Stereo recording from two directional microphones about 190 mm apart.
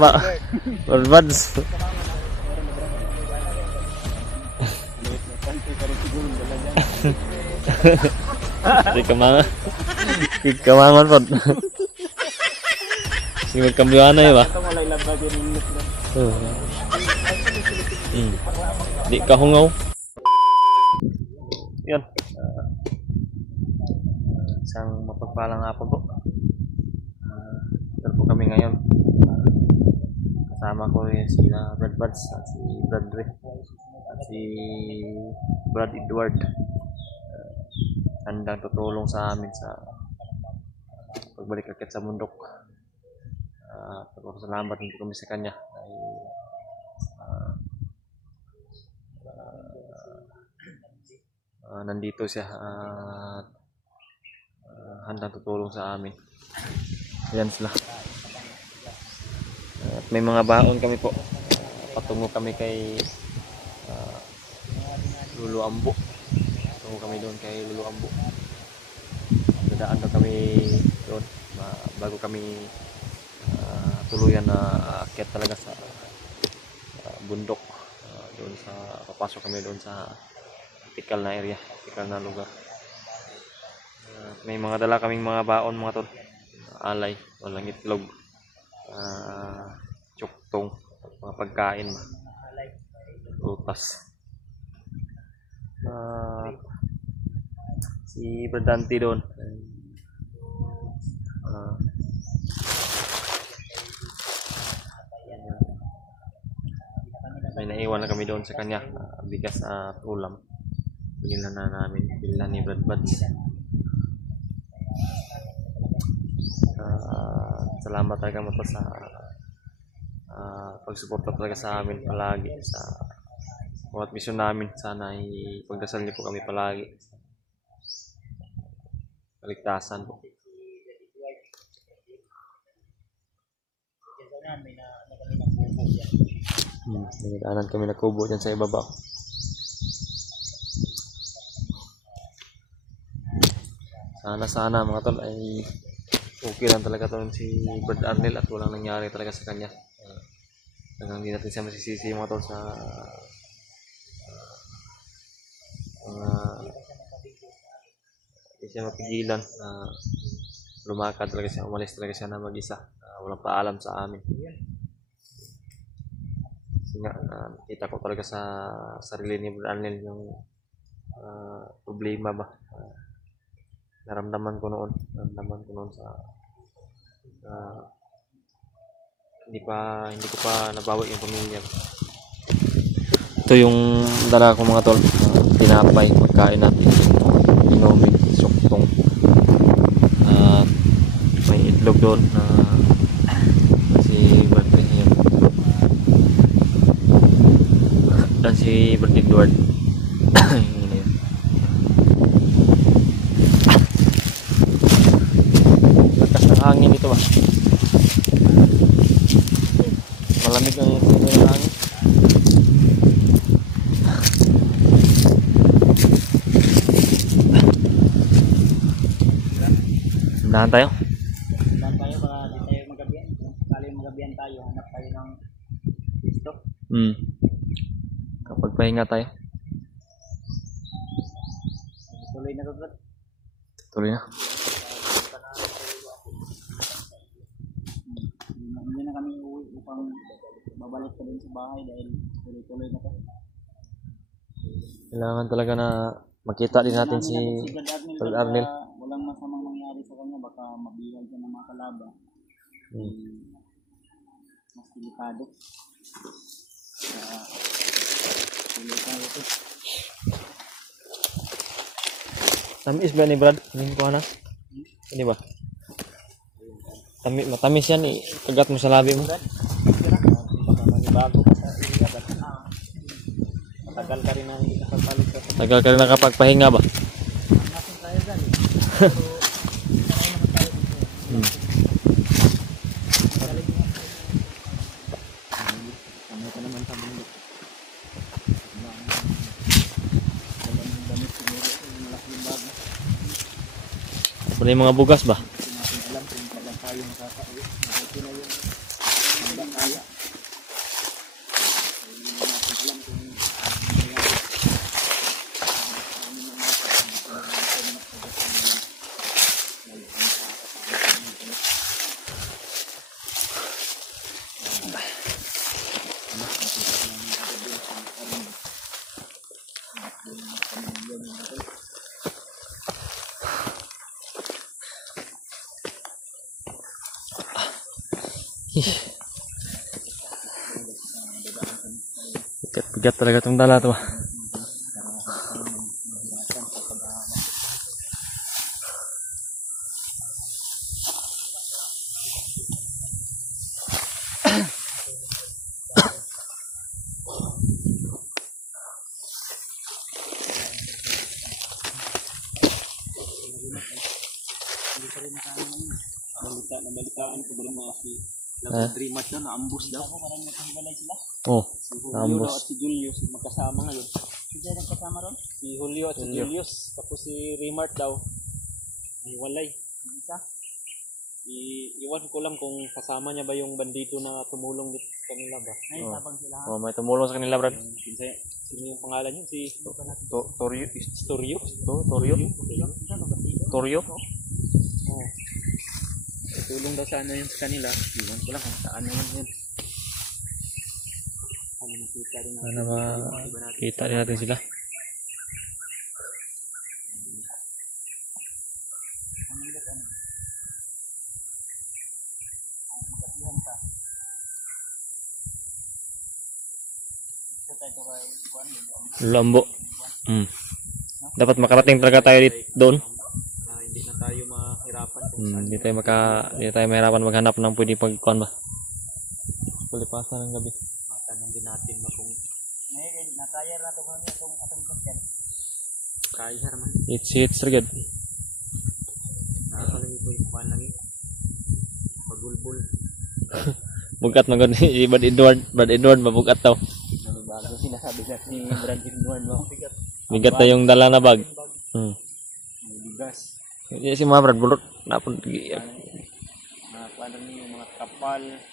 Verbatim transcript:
Pak. Korban. Di kemangan. Di kemangan pot. Sige magkambiwana eh ba? Oh. Hmm. Di kahungaw. Yan. Uh, isang mapagpalang hapon po. Uh, Dito po kami ngayon. Uh, kasama ko rin sila Brad Buds at si Brad Dre at si Brad Edward. Uh, handang tutulong sa amin sa pagbalik akit sa bundok. Uh, Pagpapasalamat din kami sa kanya ay uh, uh, uh, nandito siya at uh, uh, handang tutulong sa amin. Ayan sila. At may mga baon kami po. Patungo kami kay uh, Lulu Ambo. Patungo kami doon kay Lulu Ambo. Dadaan daw kami doon bago kami uh, tuluyan na aakyat talaga sa uh, bundok. Uh, doon sa papasok kami doon sa tikal na area, tikal na lugar. Uh, may mga dala kaming mga baon mga tol. Alay, walang itlog, uh, tsuktong, mga pagkain, lutas. Uh, si Bradante doon. Uh, may naiwan na kami doon sa kanya, uh, bigas at ulam. Binila na namin, binila ni Brad Buds. Uh, salamat talaga mo po sa uh, pagsuporta talaga sa amin palagi sa bawat misyon namin. Sana ipagdasal niyo po kami palagi kaligtasan po. Hmm, nagdaanan kami na kubo dyan sa ibabaw. Sana sana mga tol ay okay lang talaga to si Brad Arnel at walang nangyari talaga sa kanya. Uh, Hanggang hindi natin siya masisisi mga tol sa mga uh, hindi siya mapigilan. Uh, lumakad talaga siya, umalis talaga siya na mag-isa. Uh, walang paalam sa amin. Kasi nga, uh, nakita ko talaga sa sarili ni Brad Arnel yung uh, problema ba. Uh, naramdaman ko noon naramdaman ko noon sa uh, hindi pa hindi ko pa nabawi yung pamilya. Ito yung dala ko mga tol, uh, tinapay, pagkain natin, inumin, suktong, uh, may itlog doon na uh, si Brad yun dan si Brad Edward. Hangin ito ba? Malamig ang hangin. Dahan tayo? Dahan tayo para di tayo magabihan. Kali magabihan tayo, hanap tayo ng pisto. Hmm. Kapag pahinga tayo. Tuloy na ito. Tuloy na. Hindi na kami uwi upang babalik pa din sa bahay dahil tuloy-tuloy na to. Kailangan talaga na makita din natin si Tol Arnel. Walang masamang mangyari sa kanya, baka mabihay siya ng mga kalaban. Hmm. Mas delikado. Kaya, tuloy tayo ito. Tamis ba ni Brad? Ini ko na? Ini ba? Tamis, matamis yan eh. Kagat mo sa labi mo. Baka manibago ka sa area. Matagal ka rin na hindi nakapagpalit. Matagal ka rin nakapagpahinga ba? Nasin tayo dyan eh. Pero, sanay naman tayo dito. Hmm. Magaling mo. Sanay ka naman sa mundo. Walang damit siguro. Malaking bago. Wala yung mga bugas ba? Tayo makakauwi. Ito na yung handa kaya. Hindi natin alam kung bigat talaga itong dala ito. Balita na balitaan ko ba mga si three match na naambus daw. Parang naghiwalay sila. Oh, si Julio at si Julius magkasama ngayon. Sila nagkasama ron? Si Julio at si Julius. Tapos si Remart daw. Nahiwalay. Isa? Iwan ko lang kung kasama niya ba yung bandito na tumulong dito sa kanila ba. Ay, oh. Tabang sila. Oh, may tumulong sa kanila, Brad. Sino yung pangalan yun? Si Torio? Torio? Torio? Torio? Oh. Tulong daw sana yun sa kanila. Iwan ko lang kung saan naman yun. Sana makita rin natin. Sana makita rin natin sila. Makasihan pa. Isa tayo kay Juan. Lambo. Hmm. Dapat makarating talaga tayo dito doon. Hindi na tayo mahirapan kung hmm, hindi tayo maka hindi tayo mahirapan maghanap ng pwede pagkuan ba. Palipasan ng gabi. Tanong din natin ba kung ngayon nakaya na to kung itong atong content. Kaya man. It's it's good. Nakapalagi ko yung kuan lagi. Pagulbul. Bugat magod ni Brad Edward, Brad Edward mabugat daw. Bago sinasabi sa si Brad Edward mo. Bigat. Bigat na yung dala na bag. Hmm. Bigas. Iya si mga Brad bulot napun gi. Nah, paano ni yung mga kapal,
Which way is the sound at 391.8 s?
25° right (ahead or behind).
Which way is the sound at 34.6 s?
15° left (ahead or behind).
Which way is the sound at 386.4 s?
60° left (ahead or behind).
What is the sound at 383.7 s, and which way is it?
Speech, centre (ahead or behind).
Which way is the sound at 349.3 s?
15° right (ahead or behind).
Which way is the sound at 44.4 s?
Centre (ahead or behind).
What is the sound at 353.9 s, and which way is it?
Snake, 35° left (ahead or behind).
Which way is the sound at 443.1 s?
15° right (ahead or behind).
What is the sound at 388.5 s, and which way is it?
Speech, centre (ahead or behind).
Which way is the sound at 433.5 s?
45° right (ahead or behind).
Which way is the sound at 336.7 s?
5° left (ahead or behind).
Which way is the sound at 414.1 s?
Centre (ahead or behind).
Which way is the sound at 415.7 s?
60° right (ahead or behind).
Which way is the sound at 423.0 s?
15° left (ahead or behind).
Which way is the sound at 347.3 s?
30° right (ahead or behind).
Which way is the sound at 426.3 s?
20° right (ahead or behind).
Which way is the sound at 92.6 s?
50° left (ahead or behind).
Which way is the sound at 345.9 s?
15° left (ahead or behind).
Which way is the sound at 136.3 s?
Centre (ahead or behind).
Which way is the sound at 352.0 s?
10° left (ahead or behind).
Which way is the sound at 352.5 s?
35° left (ahead or behind).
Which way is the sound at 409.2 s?
45° right (ahead or behind).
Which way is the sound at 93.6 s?
10° right (ahead or behind).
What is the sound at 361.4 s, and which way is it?
Speech, 15° right (ahead or behind).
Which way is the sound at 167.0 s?
Centre (ahead or behind).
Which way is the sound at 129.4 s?
Centre (ahead or behind).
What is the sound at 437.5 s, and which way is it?
Snake, 20° right (ahead or behind).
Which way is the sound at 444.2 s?
20° right (ahead or behind).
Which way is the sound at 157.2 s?
50° left (ahead or behind).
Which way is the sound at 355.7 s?
20° right (ahead or behind).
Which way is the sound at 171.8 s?
5° right (ahead or behind).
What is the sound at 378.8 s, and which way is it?
Speech, 35° left (ahead or behind).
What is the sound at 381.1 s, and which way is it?
Speech, 35° left (ahead or behind).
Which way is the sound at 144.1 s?
25° right (ahead or behind).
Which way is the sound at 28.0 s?
10° left (ahead or behind).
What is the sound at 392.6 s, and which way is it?
Speech, 75° right (ahead or behind).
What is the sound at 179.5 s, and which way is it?
Speech, centre (ahead or behind).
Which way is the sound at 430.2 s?
10° right (ahead or behind).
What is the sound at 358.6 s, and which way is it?
Speech, 20° right (ahead or behind).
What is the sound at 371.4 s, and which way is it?
Speech, 35° left (ahead or behind).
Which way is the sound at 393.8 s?
45° right (ahead or behind).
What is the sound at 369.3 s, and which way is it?
Speech, 45° left (ahead or behind).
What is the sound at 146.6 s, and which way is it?
Speech, 5° left (ahead or behind).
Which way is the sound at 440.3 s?
30° right (ahead or behind).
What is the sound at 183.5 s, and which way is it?
Speech, 35° right (ahead or behind).